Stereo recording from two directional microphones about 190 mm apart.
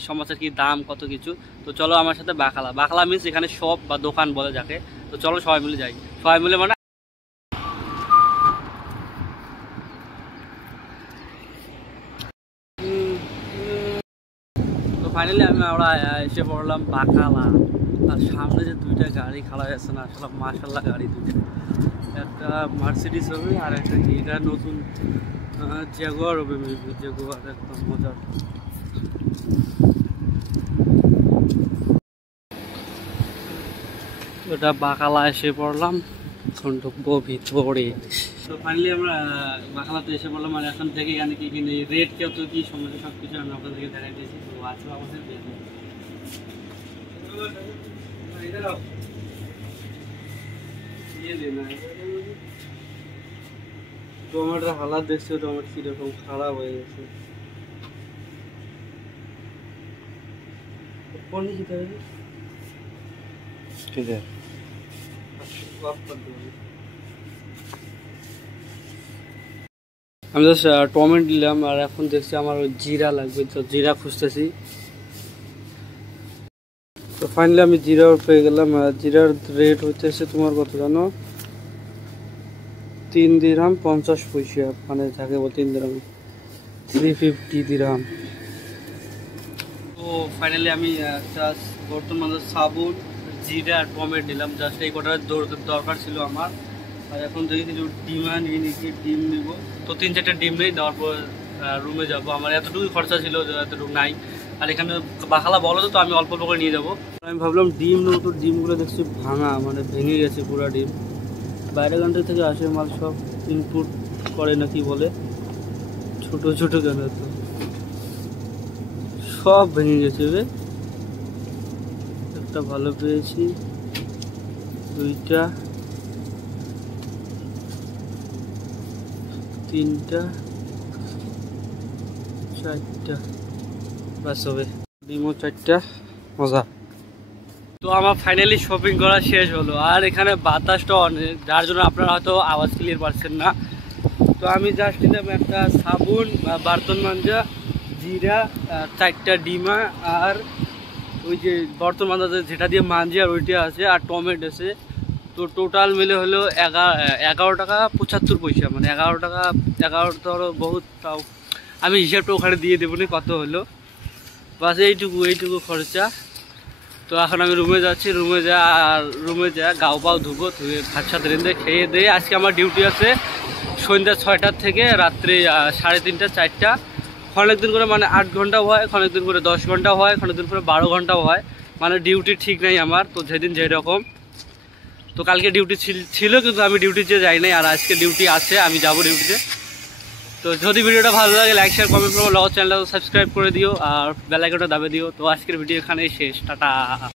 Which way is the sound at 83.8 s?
10° right (ahead or behind).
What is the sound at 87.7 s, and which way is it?
Speech, 15° right (ahead or behind).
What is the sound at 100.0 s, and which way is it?
A man's voice, centre (ahead or behind).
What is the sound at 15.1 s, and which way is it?
Speech, 5° right (ahead or behind).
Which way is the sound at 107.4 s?
15° right (ahead or behind).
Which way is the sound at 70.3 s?
Centre (ahead or behind).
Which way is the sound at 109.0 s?
15° left (ahead or behind).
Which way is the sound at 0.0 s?
5° right (ahead or behind).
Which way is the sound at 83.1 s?
5° left (ahead or behind).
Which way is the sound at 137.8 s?
Centre (ahead or behind).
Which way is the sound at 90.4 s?
Centre (ahead or behind).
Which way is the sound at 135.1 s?
Centre (ahead or behind).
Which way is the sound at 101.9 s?
Centre (ahead or behind).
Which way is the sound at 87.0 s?
10° right (ahead or behind).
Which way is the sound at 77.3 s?
Centre (ahead or behind).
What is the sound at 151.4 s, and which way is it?
Speech, 5° right (ahead or behind).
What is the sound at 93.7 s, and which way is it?
A man's voice, centre (ahead or behind).